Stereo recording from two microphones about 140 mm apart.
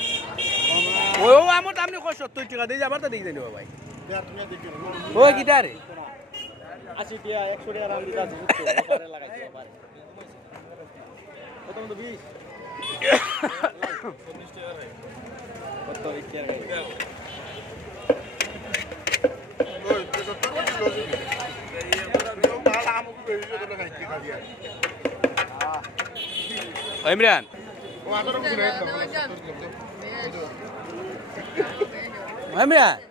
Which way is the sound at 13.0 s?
10° right (ahead or behind).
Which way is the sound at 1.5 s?
Centre (ahead or behind).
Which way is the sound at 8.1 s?
40° right (ahead or behind).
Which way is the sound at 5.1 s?
40° right (ahead or behind).